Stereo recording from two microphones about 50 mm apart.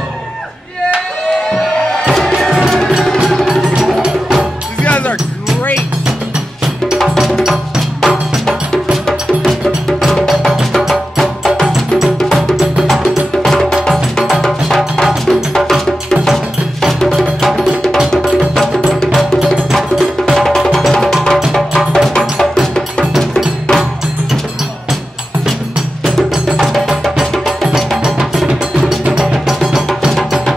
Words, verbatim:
These guys are great.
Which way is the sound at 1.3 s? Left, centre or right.
Centre.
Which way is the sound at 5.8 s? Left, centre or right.
Centre.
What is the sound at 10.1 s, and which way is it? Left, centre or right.
Music, centre.